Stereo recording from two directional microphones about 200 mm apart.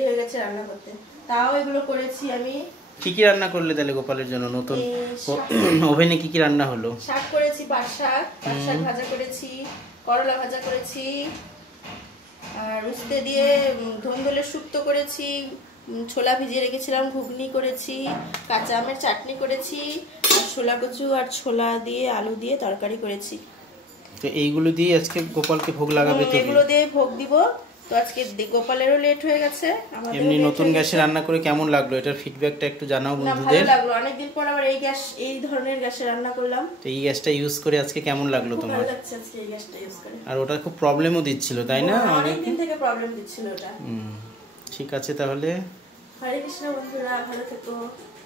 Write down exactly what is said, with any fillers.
হয়ে গেছে রান্না করতে, তাও এগুলো করেছি আমি। কি কি রান্না করলে তাহলে গোপালের জন্য নতুন ওভেনে? কি কি রান্না হলো? শাক করেছি, পাট শাক, পাট শাক ভাজা করেছি, করলা ভাজা করেছি, আর উস্তে দিয়ে ধুন্দুলের শুক্তো করেছি, ছোলা ভিজিয়ে রেখেছিলাম ঘুগনি করেছি, কাঁচা আমের চাটনি করেছি, আর ছোলা কচু আর ছোলা দিয়ে আলু দিয়ে তরকারি করেছি। তো এইগুলো দিয়ে আজকে গোপালকে ভোগ লাগাবে? তো এগুলো দিয়ে ভোগ দিব। তো আজকে গোপালেরও লেট হয়ে গেছে। এমনি নতুন গ্যাসে রান্না করে কেমন লাগলো? এটার ফিডব্যাকটা একটু জানাও বন্ধুদের। ভালো লাগলো, অনেকদিন পর আবার এই গ্যাস এই ধরনের গ্যাসে রান্না করলাম। তো এই গ্যাসটা ইউজ করে আজকে কেমন লাগলো তোমার? ভালো লাগছে আজকে এই গ্যাসটা ইউজ করে। আর ওটা খুব প্রবলেমও দিচ্ছিল তাই না? অনেক দিন থেকে প্রবলেম দিচ্ছিল ওটা। হুম, ঠিক আছে তাহলে। হরে কৃষ্ণ বন্ধুরা, ভালো থেকো।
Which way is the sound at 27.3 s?
45° left (ahead or behind).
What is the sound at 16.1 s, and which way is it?
Speech, 40° left (ahead or behind).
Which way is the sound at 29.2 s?
50° left (ahead or behind).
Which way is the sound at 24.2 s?
5° right (ahead or behind).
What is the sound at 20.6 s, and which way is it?
Speech, 30° left (ahead or behind).